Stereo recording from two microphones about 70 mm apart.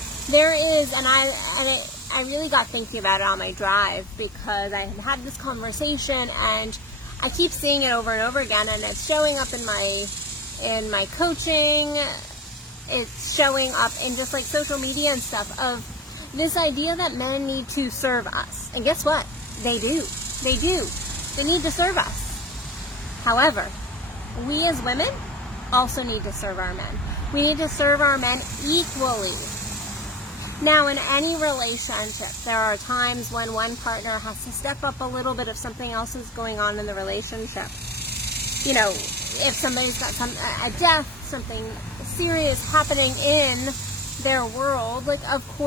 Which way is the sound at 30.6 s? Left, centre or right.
Left.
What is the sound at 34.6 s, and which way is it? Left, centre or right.
Speech, left.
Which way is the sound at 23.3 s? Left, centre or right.
Left.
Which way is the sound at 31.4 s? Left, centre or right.
Left.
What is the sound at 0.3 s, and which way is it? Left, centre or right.
Speech, left.